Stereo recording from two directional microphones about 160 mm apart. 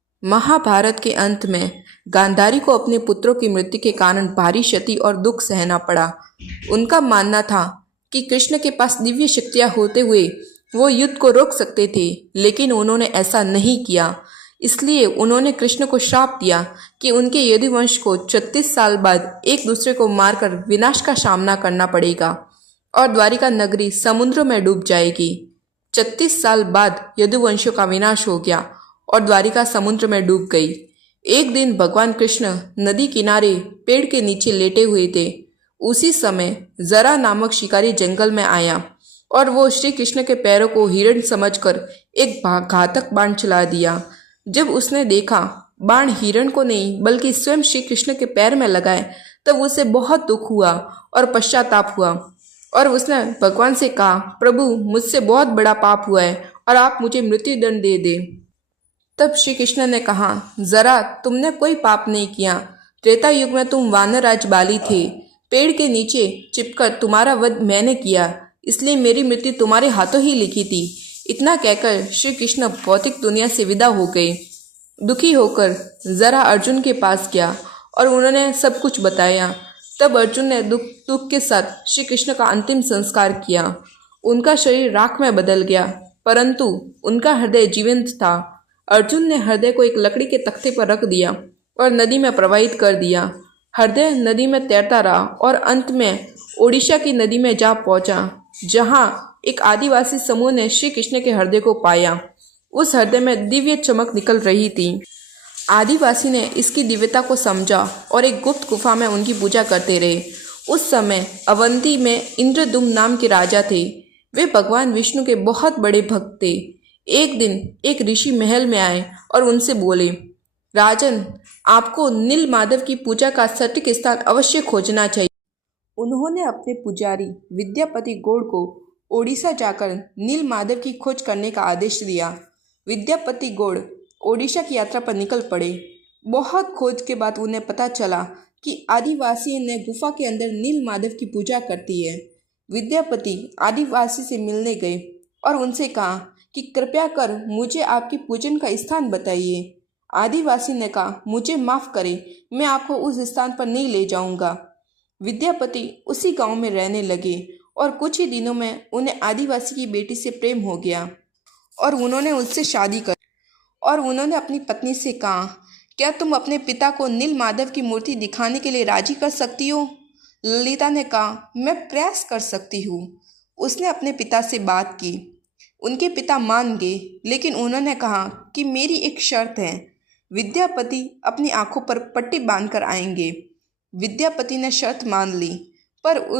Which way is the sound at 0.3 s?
30° right (ahead or behind).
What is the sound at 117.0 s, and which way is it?
Speech, 30° right (ahead or behind).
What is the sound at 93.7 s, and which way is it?
A woman's voice, 30° right (ahead or behind).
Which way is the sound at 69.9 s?
30° right (ahead or behind).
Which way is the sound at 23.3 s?
25° right (ahead or behind).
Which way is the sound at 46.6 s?
30° right (ahead or behind).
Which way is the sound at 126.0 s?
Centre (ahead or behind).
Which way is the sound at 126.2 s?
15° right (ahead or behind).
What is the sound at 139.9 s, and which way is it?
A woman's voice, 20° right (ahead or behind).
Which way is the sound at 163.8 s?
15° right (ahead or behind).